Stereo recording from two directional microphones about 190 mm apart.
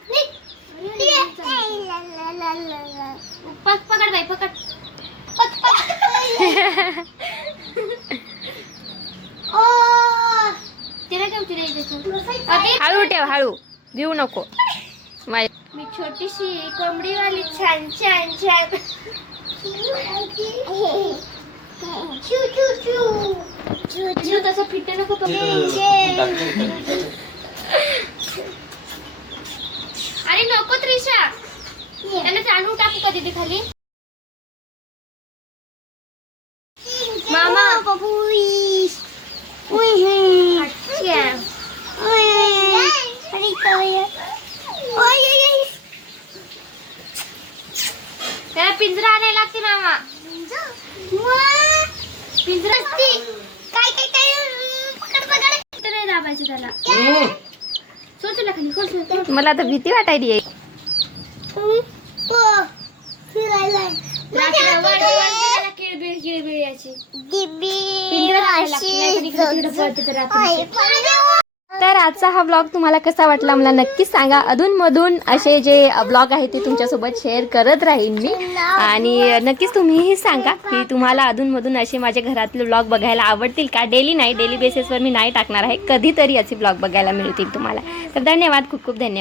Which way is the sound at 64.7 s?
55° right (ahead or behind).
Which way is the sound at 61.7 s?
30° right (ahead or behind).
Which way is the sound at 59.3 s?
10° left (ahead or behind).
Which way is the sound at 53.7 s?
15° right (ahead or behind).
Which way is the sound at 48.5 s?
5° right (ahead or behind).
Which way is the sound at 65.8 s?
55° right (ahead or behind).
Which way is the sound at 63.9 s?
55° right (ahead or behind).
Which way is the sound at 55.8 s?
70° right (ahead or behind).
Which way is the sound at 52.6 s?
10° right (ahead or behind).